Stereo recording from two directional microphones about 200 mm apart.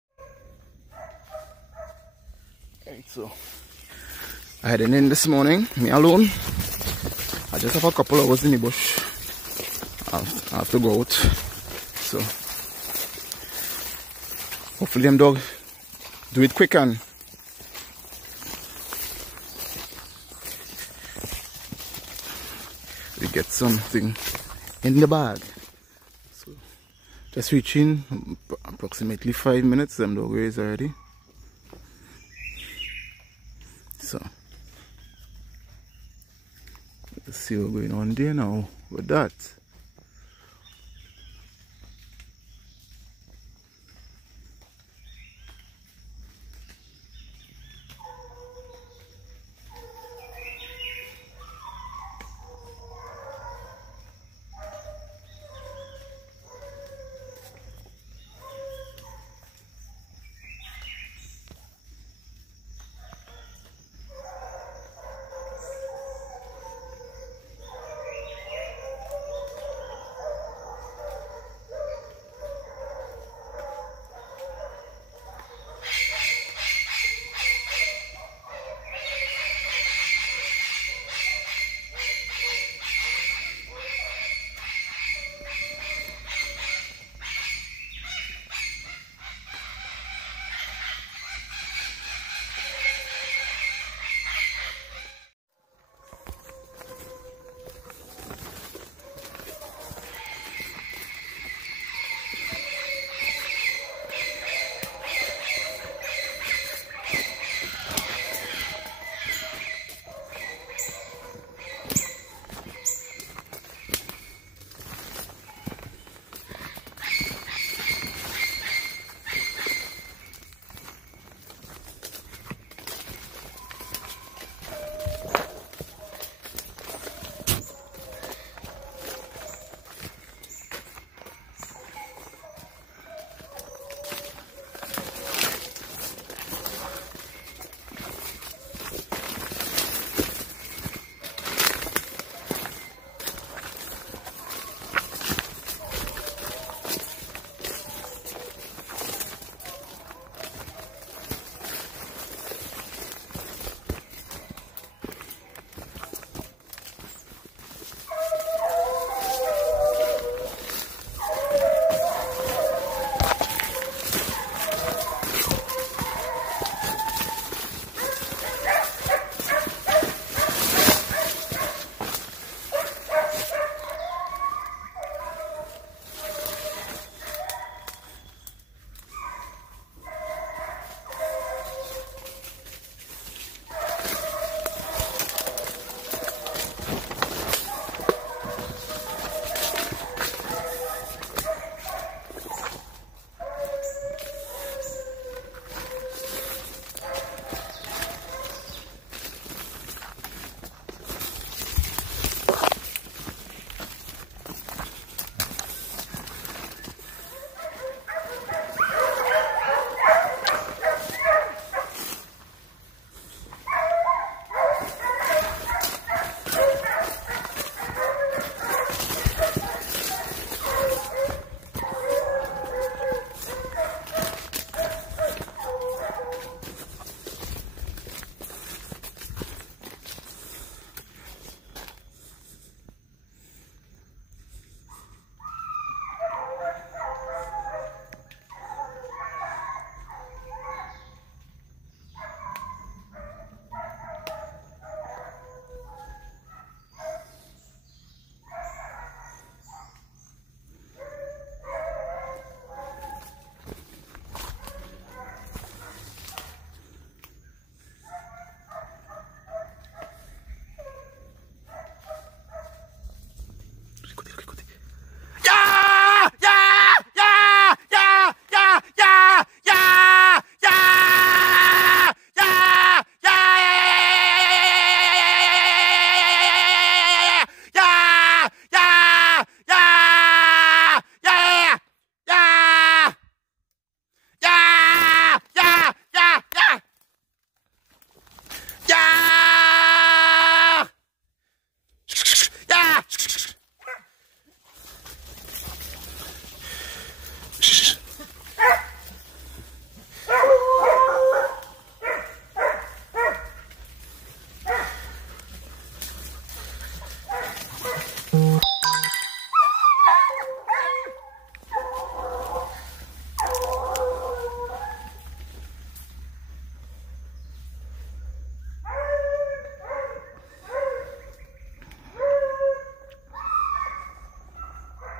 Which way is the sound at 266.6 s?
25° left (ahead or behind).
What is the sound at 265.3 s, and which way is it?
Yell, 5° left (ahead or behind).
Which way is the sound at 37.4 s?
5° left (ahead or behind).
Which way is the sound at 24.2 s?
5° right (ahead or behind).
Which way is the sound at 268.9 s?
10° left (ahead or behind).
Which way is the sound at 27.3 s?
Centre (ahead or behind).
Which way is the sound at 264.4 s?
Centre (ahead or behind).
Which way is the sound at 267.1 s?
5° left (ahead or behind).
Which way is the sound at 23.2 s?
5° left (ahead or behind).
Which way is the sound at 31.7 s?
10° right (ahead or behind).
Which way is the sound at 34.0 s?
5° left (ahead or behind).